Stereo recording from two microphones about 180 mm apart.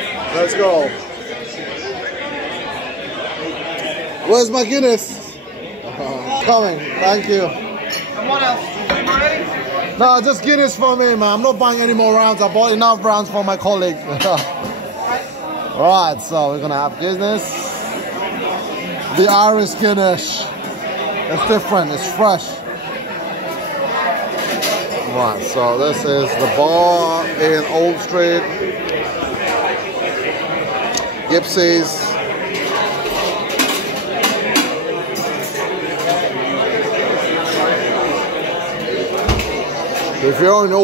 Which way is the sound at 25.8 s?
30° right (ahead or behind).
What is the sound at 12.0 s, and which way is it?
A man's voice, 65° right (ahead or behind).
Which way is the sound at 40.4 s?
35° right (ahead or behind).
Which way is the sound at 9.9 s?
40° right (ahead or behind).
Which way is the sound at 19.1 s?
30° right (ahead or behind).